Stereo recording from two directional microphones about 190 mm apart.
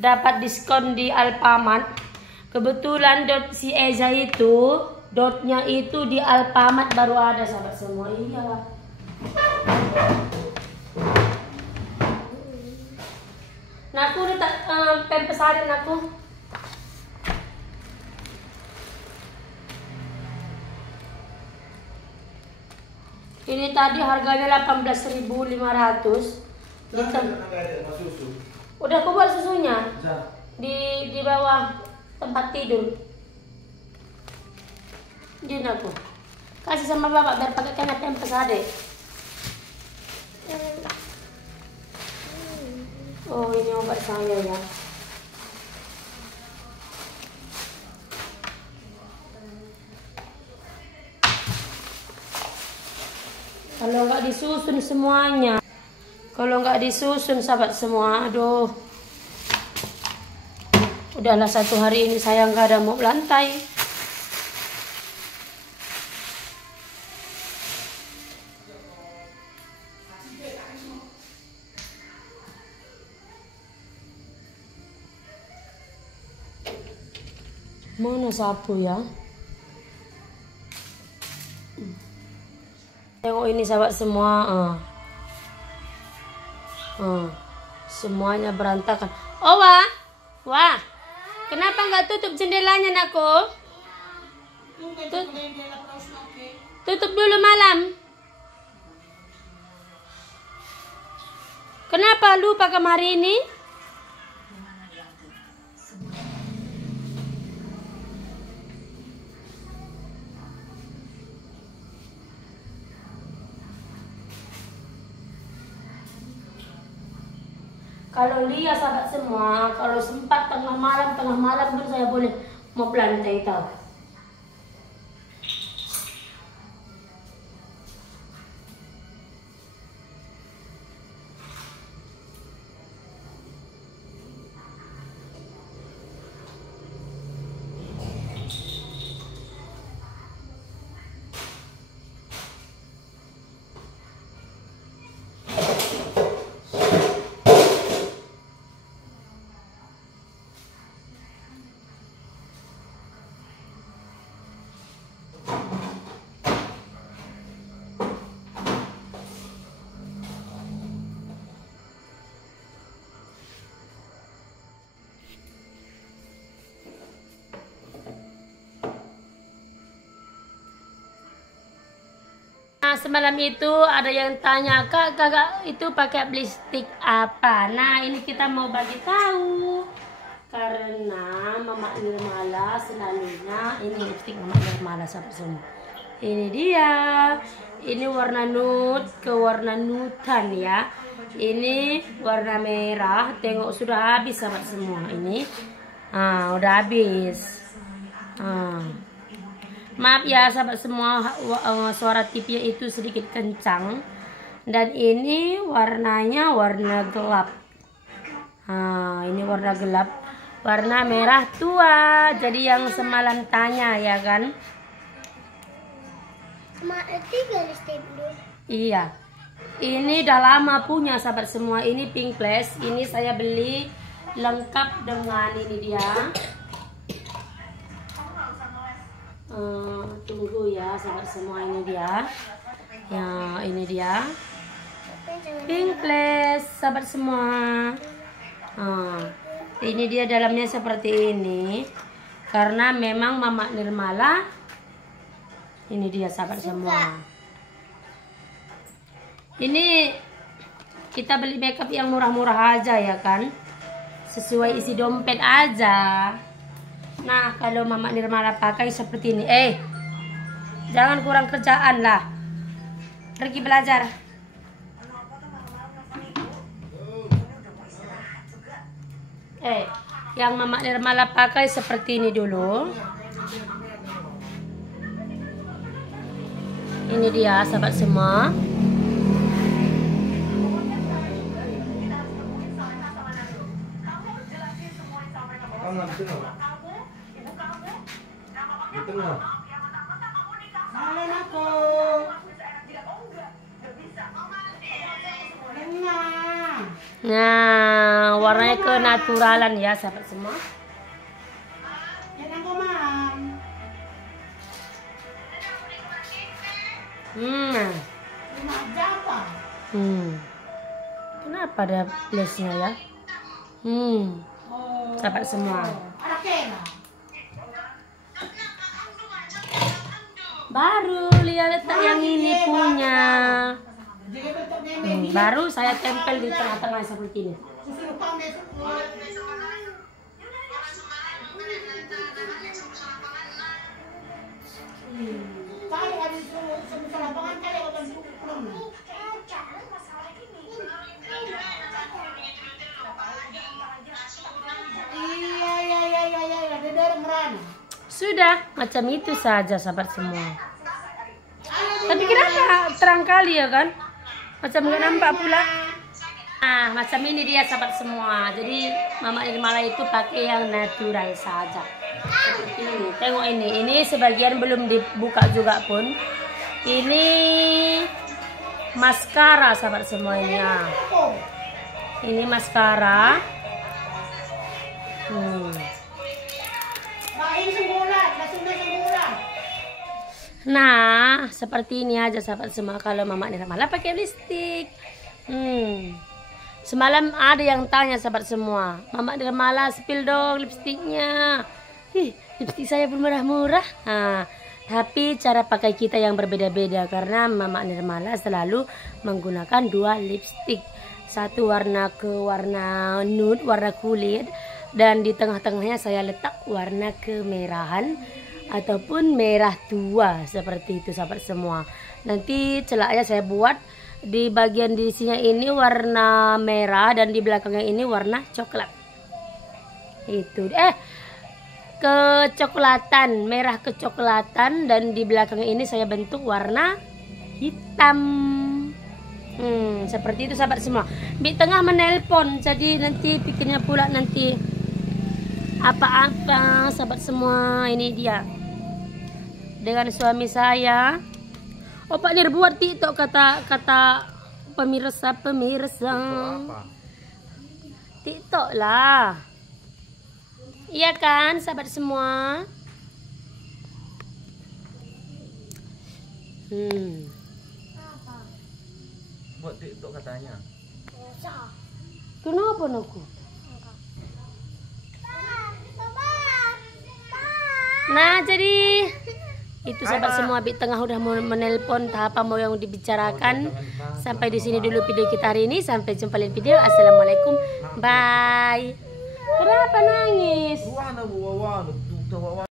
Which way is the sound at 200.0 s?
10° left (ahead or behind).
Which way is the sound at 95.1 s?
Centre (ahead or behind).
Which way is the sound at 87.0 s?
Centre (ahead or behind).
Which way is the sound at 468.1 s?
5° left (ahead or behind).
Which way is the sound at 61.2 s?
10° left (ahead or behind).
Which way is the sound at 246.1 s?
5° left (ahead or behind).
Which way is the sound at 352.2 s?
5° left (ahead or behind).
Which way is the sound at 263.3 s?
Centre (ahead or behind).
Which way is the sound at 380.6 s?
5° left (ahead or behind).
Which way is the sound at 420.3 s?
10° left (ahead or behind).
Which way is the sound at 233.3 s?
Centre (ahead or behind).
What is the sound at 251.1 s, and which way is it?
A woman's voice, 5° left (ahead or behind).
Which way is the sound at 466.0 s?
35° right (ahead or behind).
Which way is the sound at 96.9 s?
Centre (ahead or behind).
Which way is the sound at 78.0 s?
25° left (ahead or behind).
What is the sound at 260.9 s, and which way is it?
A woman's voice, 5° right (ahead or behind).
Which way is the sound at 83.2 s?
5° left (ahead or behind).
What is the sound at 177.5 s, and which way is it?
A woman's voice, 45° left (ahead or behind).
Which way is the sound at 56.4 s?
10° left (ahead or behind).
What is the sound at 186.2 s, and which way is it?
A woman's voice, 5° left (ahead or behind).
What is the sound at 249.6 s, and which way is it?
A woman's voice, 10° left (ahead or behind).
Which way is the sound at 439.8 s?
5° right (ahead or behind).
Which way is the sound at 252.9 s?
5° left (ahead or behind).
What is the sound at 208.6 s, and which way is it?
A woman's voice, 10° left (ahead or behind).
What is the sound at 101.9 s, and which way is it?
A woman's voice, 5° left (ahead or behind).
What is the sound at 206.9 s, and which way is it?
A woman's voice, 10° left (ahead or behind).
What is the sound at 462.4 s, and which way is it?
Speech, 5° left (ahead or behind).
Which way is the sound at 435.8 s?
15° left (ahead or behind).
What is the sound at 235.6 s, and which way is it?
A woman's voice, centre (ahead or behind).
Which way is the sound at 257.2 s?
10° left (ahead or behind).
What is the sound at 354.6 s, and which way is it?
A woman's voice, 10° left (ahead or behind).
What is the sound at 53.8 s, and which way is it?
A woman's voice, 35° right (ahead or behind).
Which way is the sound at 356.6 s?
5° right (ahead or behind).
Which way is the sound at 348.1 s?
5° left (ahead or behind).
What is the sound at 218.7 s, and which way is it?
A woman's voice, 10° left (ahead or behind).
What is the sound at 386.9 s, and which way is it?
A woman's voice, centre (ahead or behind).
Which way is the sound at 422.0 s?
5° left (ahead or behind).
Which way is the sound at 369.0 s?
15° right (ahead or behind).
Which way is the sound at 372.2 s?
15° right (ahead or behind).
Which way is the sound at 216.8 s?
45° right (ahead or behind).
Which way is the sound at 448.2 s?
15° right (ahead or behind).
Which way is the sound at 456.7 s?
5° right (ahead or behind).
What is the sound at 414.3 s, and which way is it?
A woman's voice, 10° left (ahead or behind).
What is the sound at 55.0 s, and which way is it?
A woman's voice, 10° right (ahead or behind).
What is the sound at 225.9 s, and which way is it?
A child's voice, 35° right (ahead or behind).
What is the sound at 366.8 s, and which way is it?
A woman's voice, 10° right (ahead or behind).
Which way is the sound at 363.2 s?
5° right (ahead or behind).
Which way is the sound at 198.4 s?
10° left (ahead or behind).